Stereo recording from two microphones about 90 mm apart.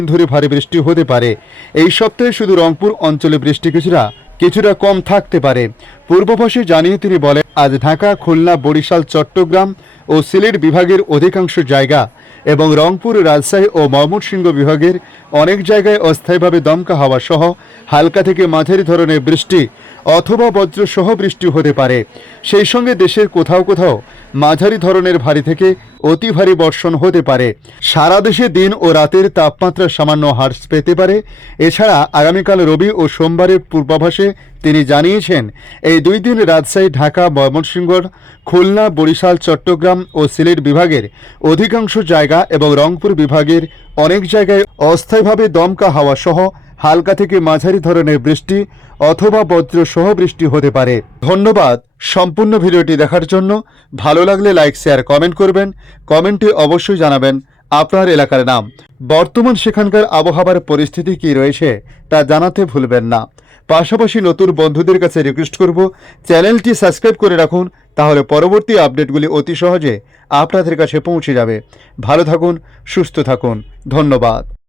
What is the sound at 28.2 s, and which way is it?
Speech, 25° left (ahead or behind).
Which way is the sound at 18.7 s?
15° left (ahead or behind).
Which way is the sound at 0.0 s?
25° left (ahead or behind).